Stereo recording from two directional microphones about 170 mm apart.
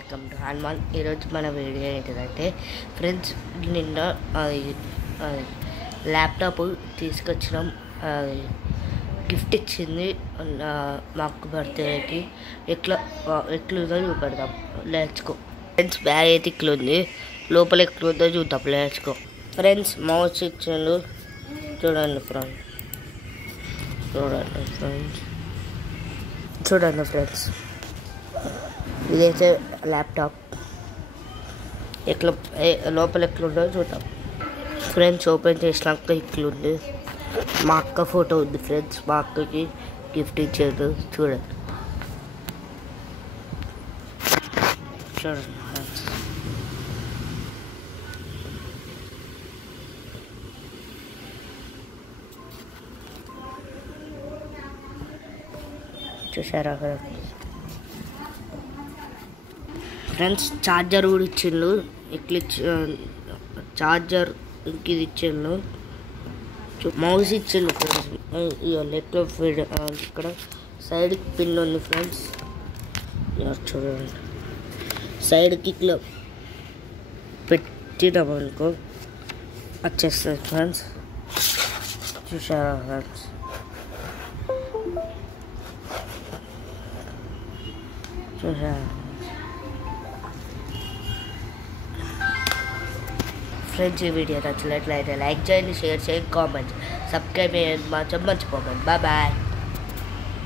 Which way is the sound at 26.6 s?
20° right (ahead or behind).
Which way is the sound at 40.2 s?
5° right (ahead or behind).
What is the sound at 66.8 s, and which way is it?
Speech, 5° right (ahead or behind).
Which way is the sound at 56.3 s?
10° right (ahead or behind).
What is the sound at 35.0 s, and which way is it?
Speech, 5° right (ahead or behind).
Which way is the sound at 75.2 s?
30° right (ahead or behind).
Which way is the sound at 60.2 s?
15° right (ahead or behind).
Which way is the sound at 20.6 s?
5° right (ahead or behind).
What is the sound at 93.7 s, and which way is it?
Speech, centre (ahead or behind).